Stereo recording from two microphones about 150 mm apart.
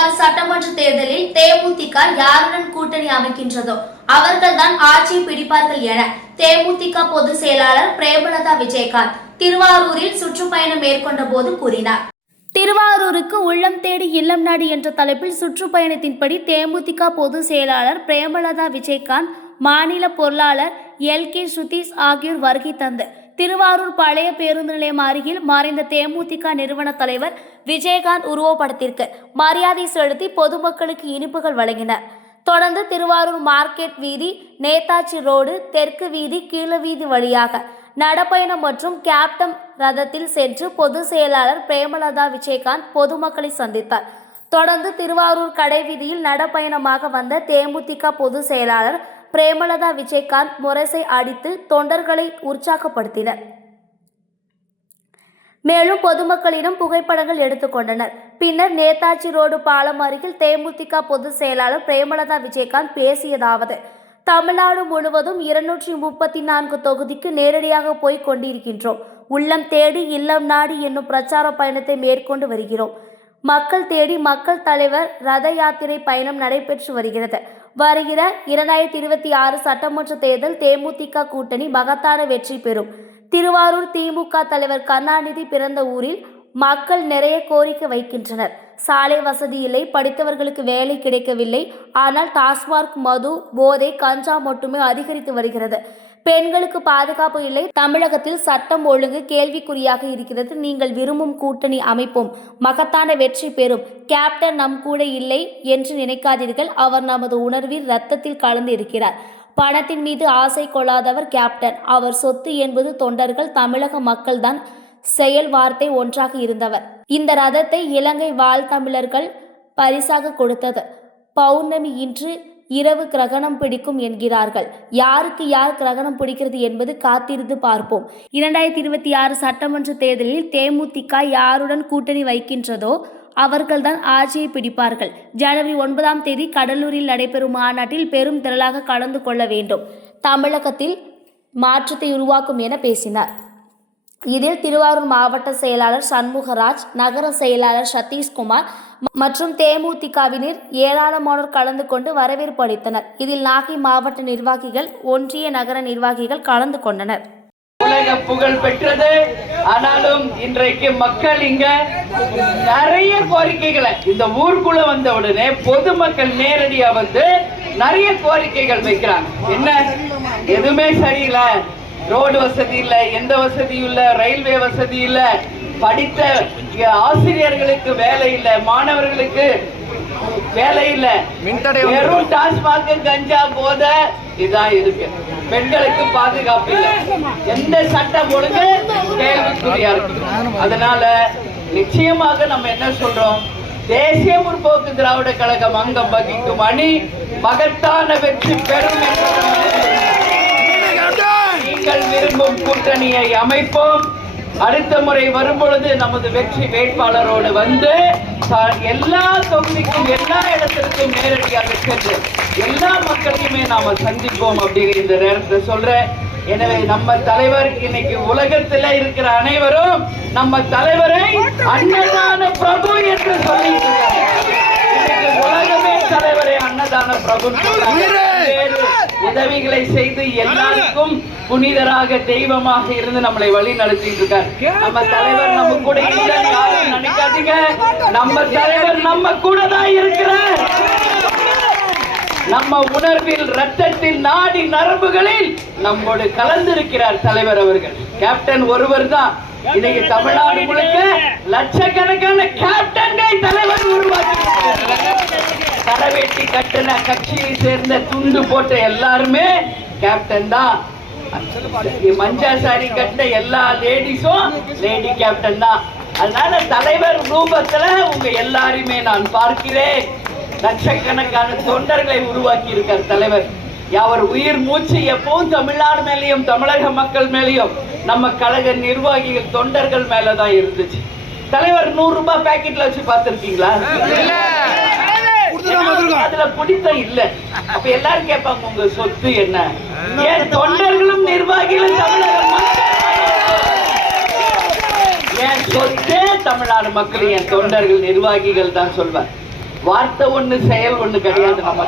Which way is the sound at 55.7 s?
20° right (ahead or behind).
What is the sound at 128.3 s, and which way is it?
A woman's voice, 15° right (ahead or behind).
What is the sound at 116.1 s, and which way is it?
A woman's voice, 30° right (ahead or behind).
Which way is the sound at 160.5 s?
Centre (ahead or behind).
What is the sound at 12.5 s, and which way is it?
A woman's voice, 20° right (ahead or behind).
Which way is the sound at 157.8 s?
Centre (ahead or behind).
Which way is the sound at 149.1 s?
20° right (ahead or behind).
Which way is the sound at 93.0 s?
25° right (ahead or behind).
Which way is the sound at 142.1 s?
35° right (ahead or behind).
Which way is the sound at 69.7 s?
15° right (ahead or behind).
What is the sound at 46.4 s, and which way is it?
A woman's voice, 20° right (ahead or behind).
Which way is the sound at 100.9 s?
20° right (ahead or behind).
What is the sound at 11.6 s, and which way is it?
A woman's voice, 5° right (ahead or behind).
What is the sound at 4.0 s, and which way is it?
A woman's voice, 5° right (ahead or behind).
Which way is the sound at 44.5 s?
20° right (ahead or behind).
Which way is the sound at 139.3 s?
15° right (ahead or behind).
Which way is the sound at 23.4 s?
20° right (ahead or behind).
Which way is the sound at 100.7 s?
5° right (ahead or behind).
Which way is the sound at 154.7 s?
10° right (ahead or behind).